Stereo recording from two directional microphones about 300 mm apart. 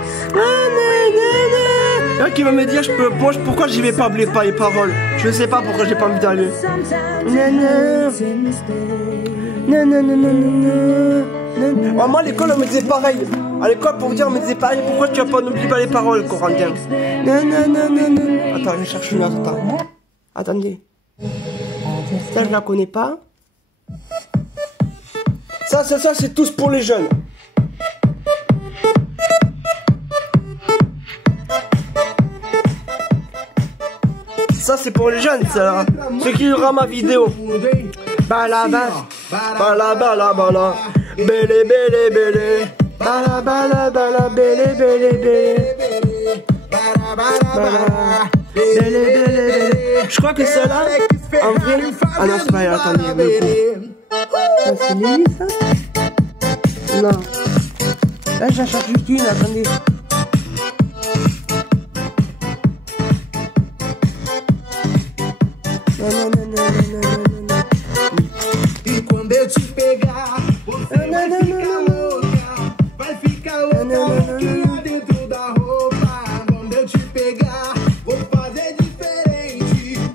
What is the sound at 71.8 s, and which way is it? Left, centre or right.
Music, left.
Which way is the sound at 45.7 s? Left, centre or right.
Left.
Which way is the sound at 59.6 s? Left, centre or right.
Left.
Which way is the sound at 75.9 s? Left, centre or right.
Left.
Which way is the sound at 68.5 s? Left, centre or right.
Left.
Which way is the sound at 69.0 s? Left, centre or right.
Left.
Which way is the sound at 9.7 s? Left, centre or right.
Centre.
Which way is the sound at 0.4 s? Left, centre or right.
Centre.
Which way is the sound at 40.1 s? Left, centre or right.
Centre.